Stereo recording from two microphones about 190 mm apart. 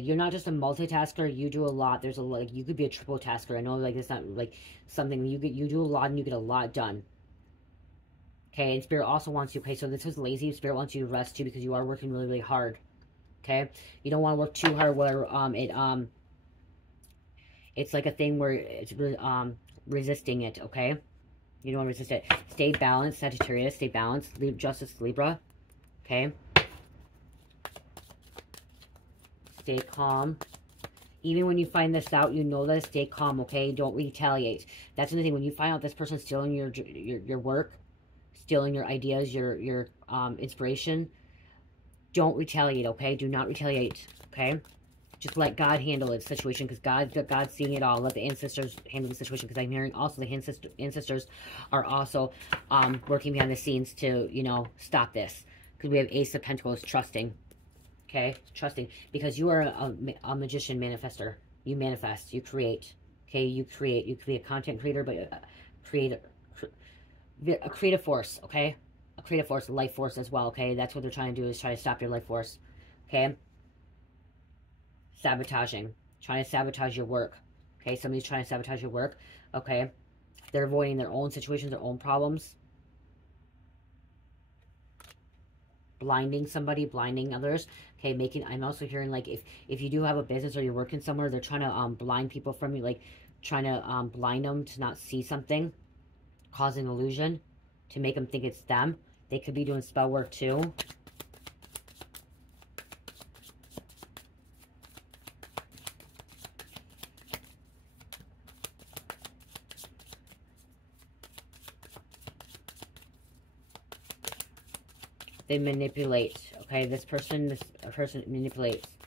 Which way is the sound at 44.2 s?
40° left (ahead or behind).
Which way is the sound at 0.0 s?
35° left (ahead or behind).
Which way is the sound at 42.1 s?
40° left (ahead or behind).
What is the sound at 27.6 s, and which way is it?
Shuffling cards, 25° left (ahead or behind).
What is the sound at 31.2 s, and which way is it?
Speech, 40° left (ahead or behind).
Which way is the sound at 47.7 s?
40° left (ahead or behind).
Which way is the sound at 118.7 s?
20° left (ahead or behind).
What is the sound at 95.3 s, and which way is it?
Speech, 40° left (ahead or behind).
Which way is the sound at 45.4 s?
40° left (ahead or behind).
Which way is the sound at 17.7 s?
40° left (ahead or behind).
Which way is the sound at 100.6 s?
25° left (ahead or behind).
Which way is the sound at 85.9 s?
40° left (ahead or behind).